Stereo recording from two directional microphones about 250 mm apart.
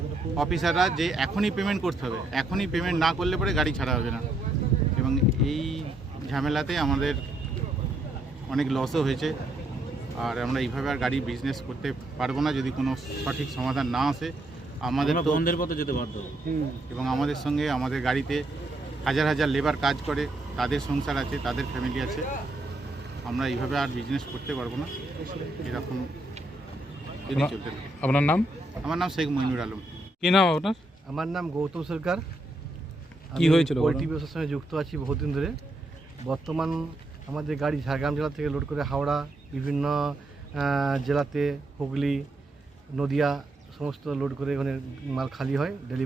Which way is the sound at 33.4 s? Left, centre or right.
Centre.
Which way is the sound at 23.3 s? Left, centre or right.
Centre.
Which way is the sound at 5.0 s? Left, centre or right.
Centre.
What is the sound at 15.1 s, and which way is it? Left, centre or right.
A man's voice, left.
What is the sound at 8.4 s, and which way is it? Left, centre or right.
Speech, centre.